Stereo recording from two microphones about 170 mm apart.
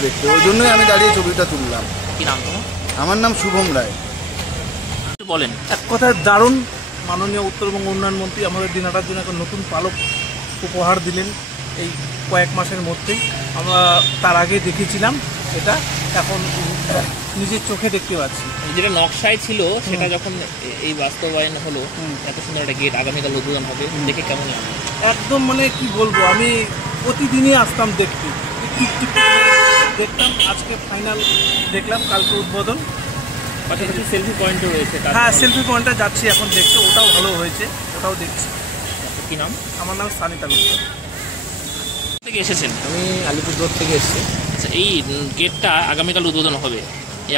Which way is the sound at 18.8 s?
60° left (ahead or behind).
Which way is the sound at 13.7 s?
25° left (ahead or behind).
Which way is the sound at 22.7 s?
55° left (ahead or behind).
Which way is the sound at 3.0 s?
15° left (ahead or behind).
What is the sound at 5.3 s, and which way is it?
Speech, 25° left (ahead or behind).